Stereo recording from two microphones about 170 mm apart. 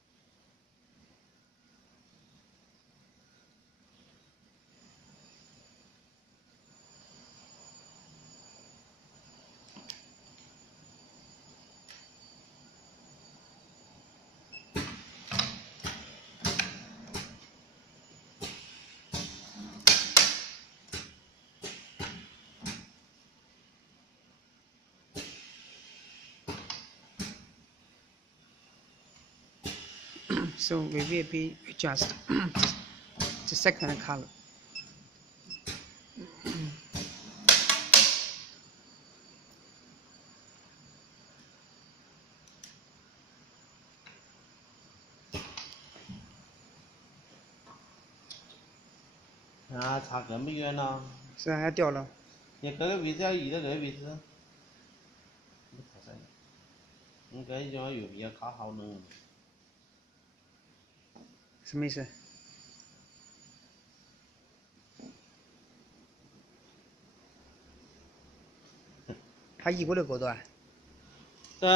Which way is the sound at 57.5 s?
25° left (ahead or behind).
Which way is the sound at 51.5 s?
5° right (ahead or behind).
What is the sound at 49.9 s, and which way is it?
A man's voice, 35° left (ahead or behind).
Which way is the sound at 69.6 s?
10° left (ahead or behind).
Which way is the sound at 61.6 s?
10° left (ahead or behind).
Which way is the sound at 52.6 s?
30° left (ahead or behind).